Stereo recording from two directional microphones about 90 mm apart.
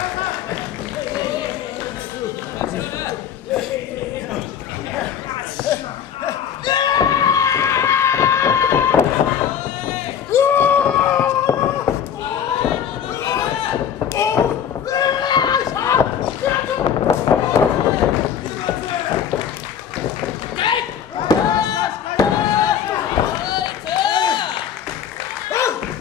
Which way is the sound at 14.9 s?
50° left (ahead or behind).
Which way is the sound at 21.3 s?
45° left (ahead or behind).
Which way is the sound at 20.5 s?
65° left (ahead or behind).